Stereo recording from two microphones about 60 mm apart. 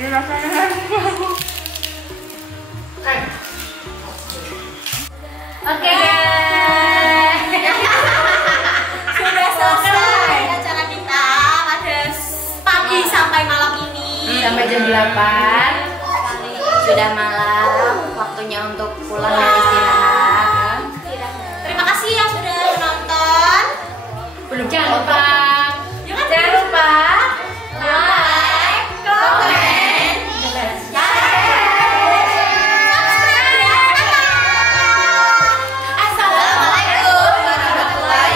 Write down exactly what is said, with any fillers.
Oke guys, sudah selesai acara kita pada pagi sampai malam ini. Sampai jam delapan. Sudah malam, waktunya untuk pulang dan istirahat. Terima kasih yang sudah menonton. Belum jangan lupa, jangan lupa like, comment, share, subscribe ya. Assalamualaikum warahmatullahi wabarakatuh.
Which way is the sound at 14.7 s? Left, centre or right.
Centre.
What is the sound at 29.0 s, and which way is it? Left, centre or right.
Music, centre.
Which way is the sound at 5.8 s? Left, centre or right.
Centre.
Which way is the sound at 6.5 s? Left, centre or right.
Centre.